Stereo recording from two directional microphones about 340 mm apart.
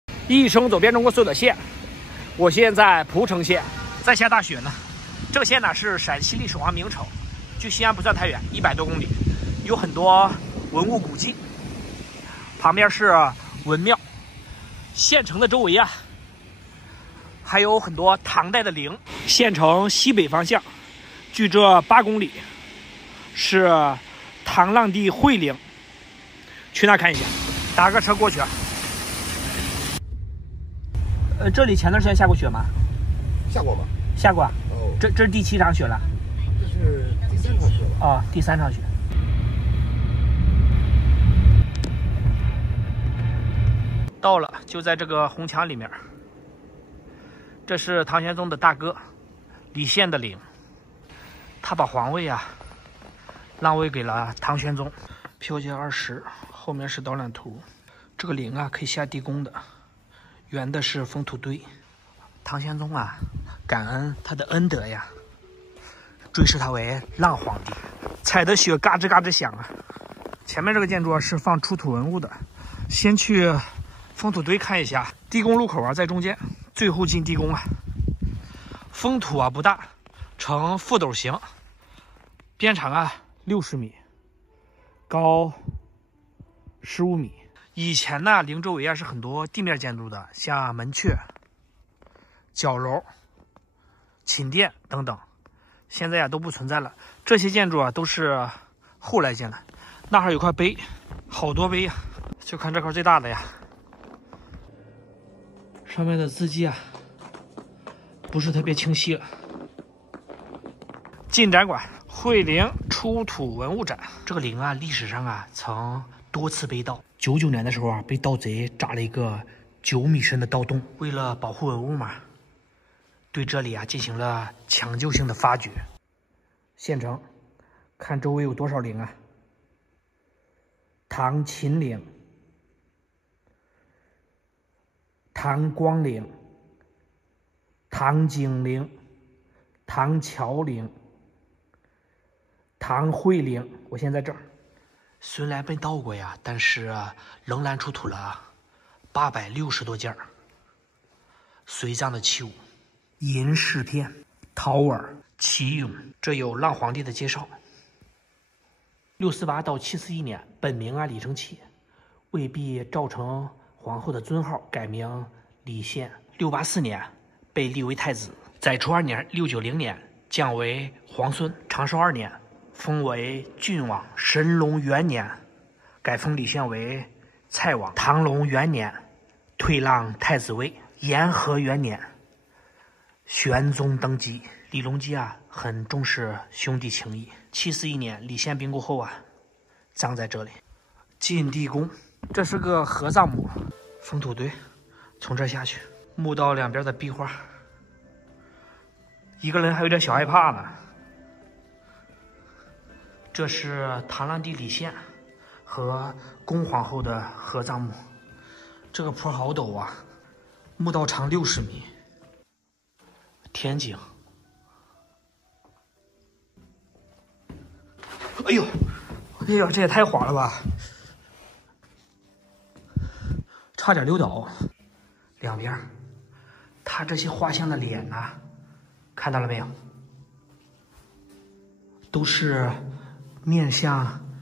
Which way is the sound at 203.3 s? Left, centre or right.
Centre.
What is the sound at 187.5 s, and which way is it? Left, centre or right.
A man's voice, centre.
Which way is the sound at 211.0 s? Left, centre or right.
Centre.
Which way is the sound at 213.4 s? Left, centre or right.
Centre.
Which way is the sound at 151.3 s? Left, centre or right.
Centre.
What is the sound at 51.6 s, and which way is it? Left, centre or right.
Speech, centre.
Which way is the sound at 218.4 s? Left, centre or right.
Centre.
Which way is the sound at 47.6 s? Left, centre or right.
Centre.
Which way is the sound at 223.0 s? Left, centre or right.
Centre.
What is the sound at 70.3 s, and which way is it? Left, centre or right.
Speech, centre.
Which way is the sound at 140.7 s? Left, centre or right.
Centre.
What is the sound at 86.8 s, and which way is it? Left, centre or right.
Speech, centre.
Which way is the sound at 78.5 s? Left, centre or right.
Centre.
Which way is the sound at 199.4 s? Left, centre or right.
Centre.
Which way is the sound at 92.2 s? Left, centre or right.
Centre.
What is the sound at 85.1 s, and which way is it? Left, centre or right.
Speech, centre.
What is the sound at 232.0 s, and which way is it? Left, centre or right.
A man's voice, centre.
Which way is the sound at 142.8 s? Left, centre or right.
Centre.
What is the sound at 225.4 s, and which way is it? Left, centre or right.
A man's voice, centre.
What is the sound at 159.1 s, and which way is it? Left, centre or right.
Speech, centre.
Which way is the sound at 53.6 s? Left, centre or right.
Centre.